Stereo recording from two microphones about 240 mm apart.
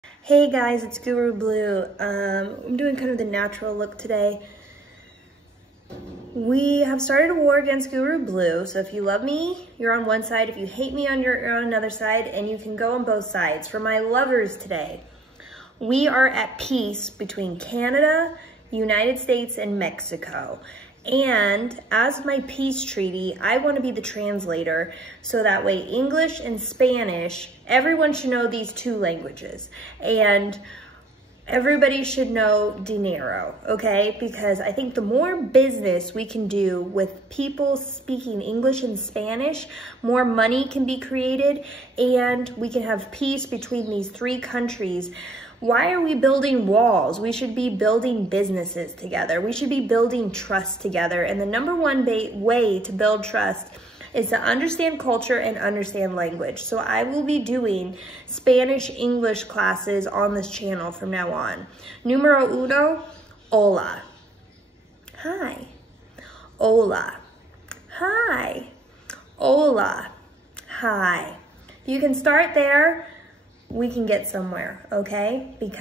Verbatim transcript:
Hey guys, it's Guru Blue. Um, I'm doing kind of the natural look today. We have started a war against Guru Blue, so if you love me, you're on one side. If you hate me, on your, you're on another side, and you can go on both sides. For my lovers today, we are at peace between Canada, United States, and Mexico. And as my peace treaty, I want to be the translator, so that way English and Spanish, everyone should know these two languages. And everybody should know dinero, okay? Because I think the more business we can do with people speaking English and Spanish, more money can be created, and we can have peace between these three countries. Why are we building walls? We should be building businesses together. We should be building trust together. And the number one way to build trust is to understand culture and understand language. So I will be doing Spanish English classes on this channel from now on. Numero uno, hola. Hi. Hola. Hi. Hola. Hi. You can start there. We can get somewhere, okay? Because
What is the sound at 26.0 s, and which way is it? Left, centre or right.
A woman's voice, centre.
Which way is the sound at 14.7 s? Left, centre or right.
Right.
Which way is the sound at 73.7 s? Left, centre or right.
Right.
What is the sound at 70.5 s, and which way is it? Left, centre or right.
A woman's voice, centre.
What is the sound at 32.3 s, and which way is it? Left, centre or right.
A woman's voice, right.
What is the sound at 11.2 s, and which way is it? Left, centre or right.
A woman's voice, right.